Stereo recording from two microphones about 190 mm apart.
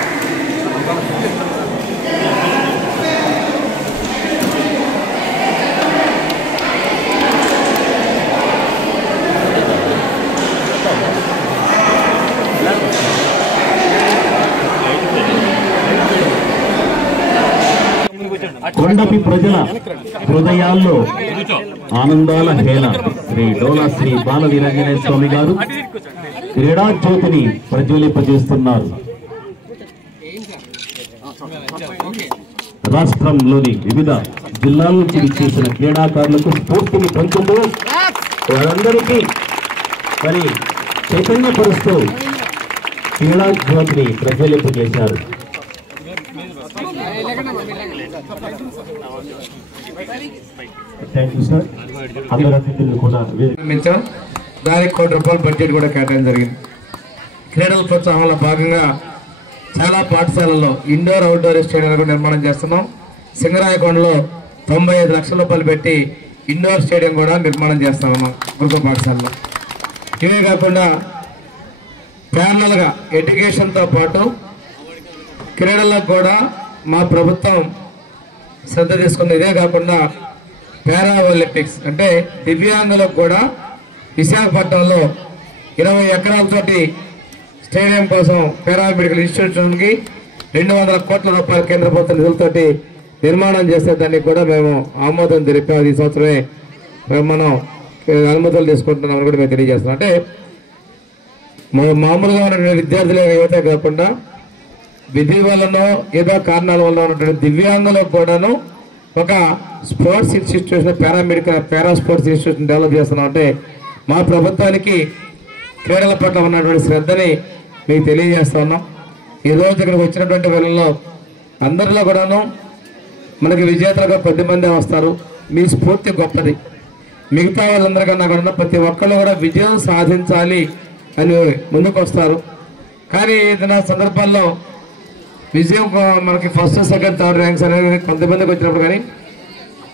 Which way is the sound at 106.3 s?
50° left (ahead or behind).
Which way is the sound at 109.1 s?
50° left (ahead or behind).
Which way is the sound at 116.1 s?
45° left (ahead or behind).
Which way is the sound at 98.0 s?
45° left (ahead or behind).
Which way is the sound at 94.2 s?
55° left (ahead or behind).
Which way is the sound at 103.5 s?
50° left (ahead or behind).